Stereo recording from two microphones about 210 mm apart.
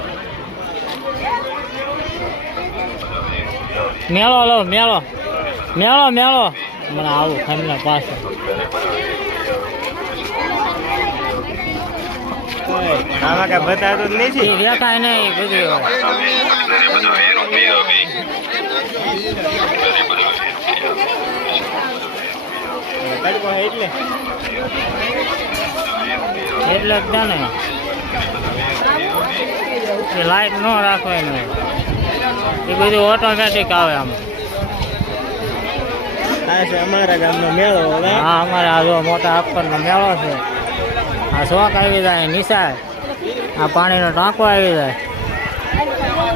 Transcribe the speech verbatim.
મેળો લો મેળો મેળો મેળો મને આવું ખામીના પાસે આમાં કઈ બતાવતું જ નહીં દેખાય નહીં બધું એટલે એટલે જ ને લાઈટ ન રાખો એનું એ બધું ઓટોમેટિક આવે આમ આ છે અમારા ગામનો મેળો હા અમારે આ જો મોટા અખતરનો મેળો છે આ શોખ આવી જાય નિશાળ આ પાણીનો ટાંકો આવી જાય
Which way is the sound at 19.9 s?
30° left (ahead or behind).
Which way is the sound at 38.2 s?
Centre (ahead or behind).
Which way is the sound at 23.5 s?
25° left (ahead or behind).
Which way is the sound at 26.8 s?
15° left (ahead or behind).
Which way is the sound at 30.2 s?
10° left (ahead or behind).